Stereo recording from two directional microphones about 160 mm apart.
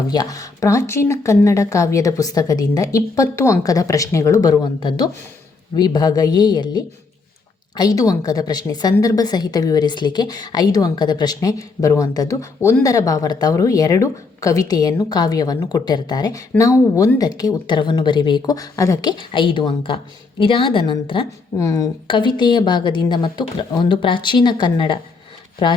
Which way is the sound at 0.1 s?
25° left (ahead or behind).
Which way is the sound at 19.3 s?
30° left (ahead or behind).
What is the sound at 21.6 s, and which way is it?
Speech, 20° left (ahead or behind).